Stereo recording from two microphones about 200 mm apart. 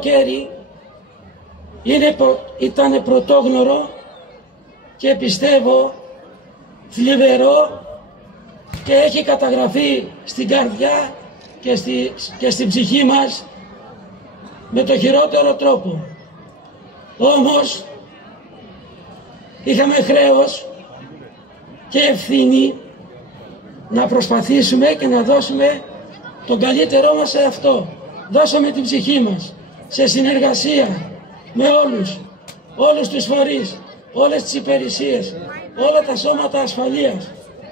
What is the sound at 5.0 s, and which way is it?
A man's voice, 45° left (ahead or behind).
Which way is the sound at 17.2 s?
40° left (ahead or behind).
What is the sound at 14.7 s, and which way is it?
A man's voice, 45° left (ahead or behind).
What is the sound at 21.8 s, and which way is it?
A man's voice, 40° left (ahead or behind).